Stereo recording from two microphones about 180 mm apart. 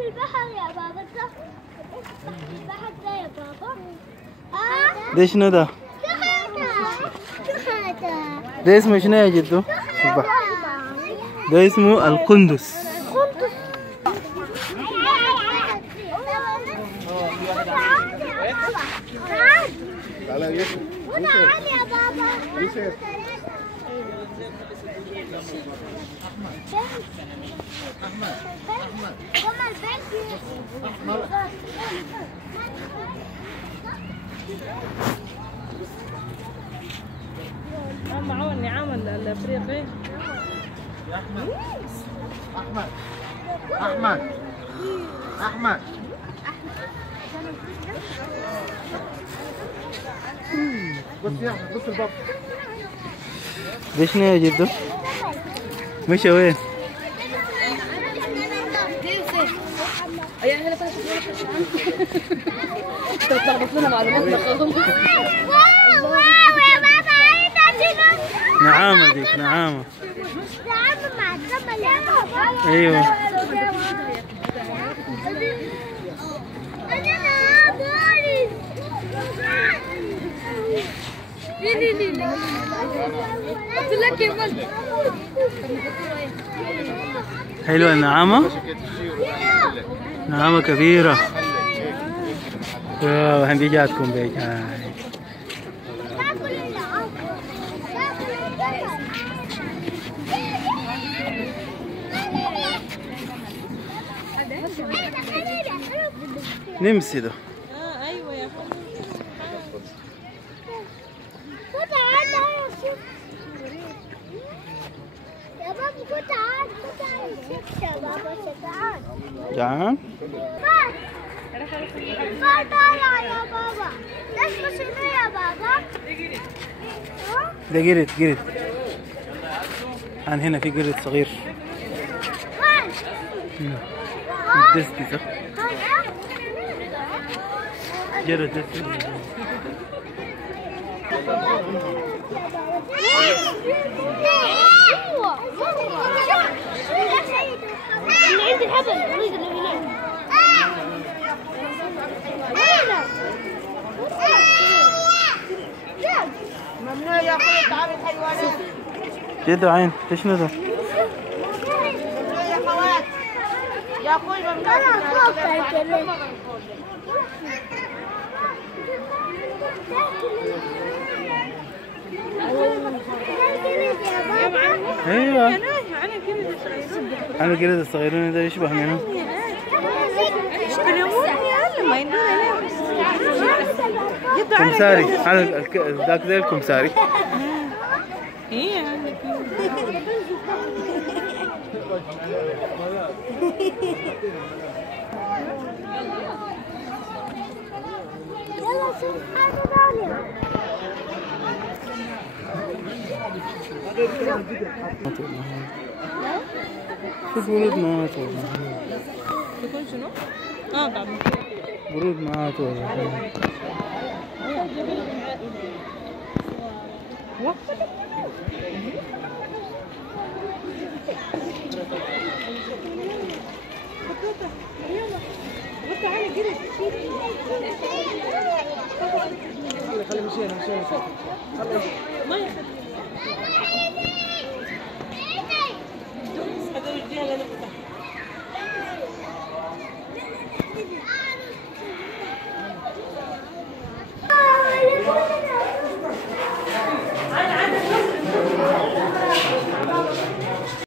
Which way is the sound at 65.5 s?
25° left (ahead or behind).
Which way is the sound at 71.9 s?
40° right (ahead or behind).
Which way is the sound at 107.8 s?
30° right (ahead or behind).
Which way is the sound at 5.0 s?
Centre (ahead or behind).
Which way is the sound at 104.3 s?
50° right (ahead or behind).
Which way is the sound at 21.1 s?
25° right (ahead or behind).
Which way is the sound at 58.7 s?
45° right (ahead or behind).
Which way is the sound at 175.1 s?
5° right (ahead or behind).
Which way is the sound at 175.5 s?
30° right (ahead or behind).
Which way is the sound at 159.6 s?
10° right (ahead or behind).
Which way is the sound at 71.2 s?
10° right (ahead or behind).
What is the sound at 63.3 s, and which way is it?
Speech, 40° right (ahead or behind).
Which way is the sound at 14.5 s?
10° left (ahead or behind).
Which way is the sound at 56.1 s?
Centre (ahead or behind).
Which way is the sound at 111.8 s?
30° right (ahead or behind).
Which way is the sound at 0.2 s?
Centre (ahead or behind).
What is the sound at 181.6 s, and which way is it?
Chatter, 25° right (ahead or behind).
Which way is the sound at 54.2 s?
Centre (ahead or behind).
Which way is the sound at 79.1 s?
Centre (ahead or behind).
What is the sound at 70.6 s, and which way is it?
Speech, 20° right (ahead or behind).